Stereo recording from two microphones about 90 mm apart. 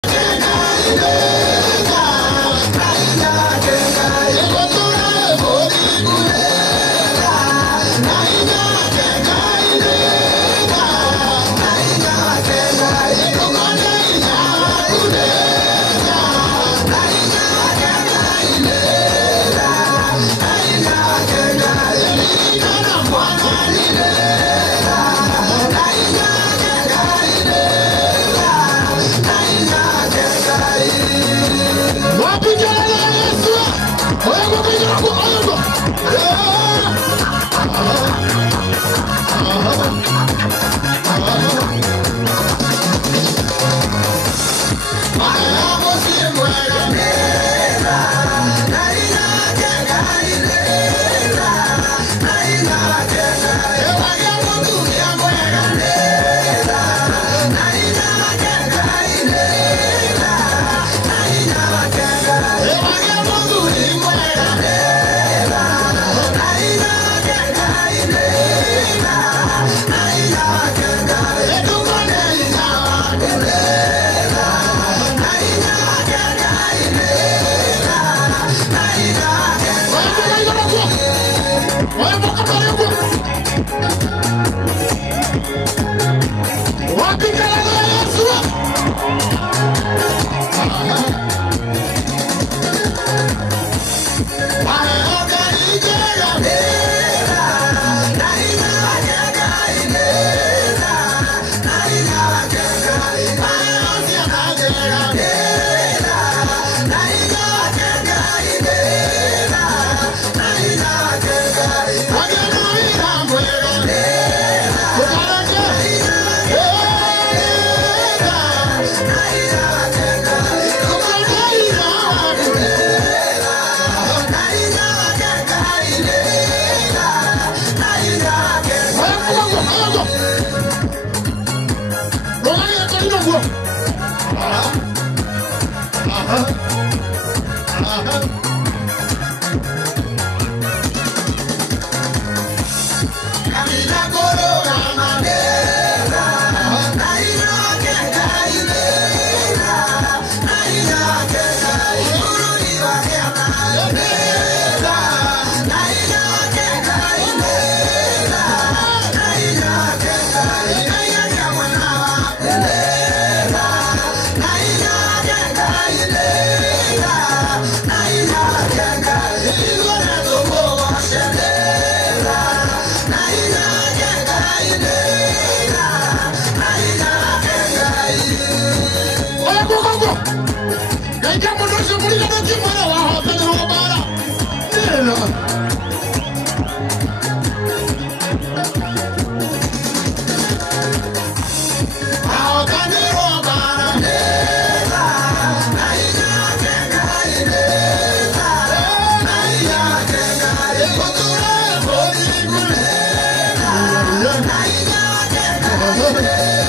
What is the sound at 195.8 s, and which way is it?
Music, 35° left (ahead or behind).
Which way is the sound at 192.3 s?
40° left (ahead or behind).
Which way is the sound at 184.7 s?
35° left (ahead or behind).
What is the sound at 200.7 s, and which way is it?
Music, 40° left (ahead or behind).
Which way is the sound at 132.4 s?
40° left (ahead or behind).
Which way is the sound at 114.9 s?
40° left (ahead or behind).